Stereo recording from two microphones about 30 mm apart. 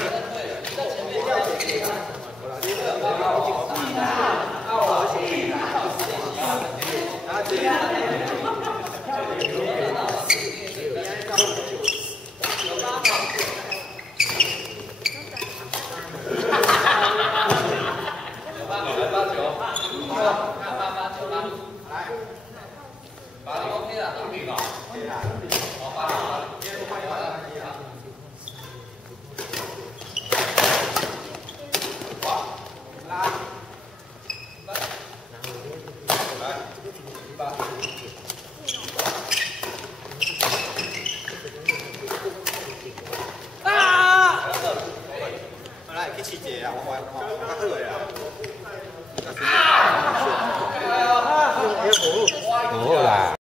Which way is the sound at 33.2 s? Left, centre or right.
Centre.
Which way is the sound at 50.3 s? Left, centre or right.
Centre.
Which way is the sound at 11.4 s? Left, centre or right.
Centre.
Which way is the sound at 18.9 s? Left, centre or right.
Centre.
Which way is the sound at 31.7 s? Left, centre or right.
Centre.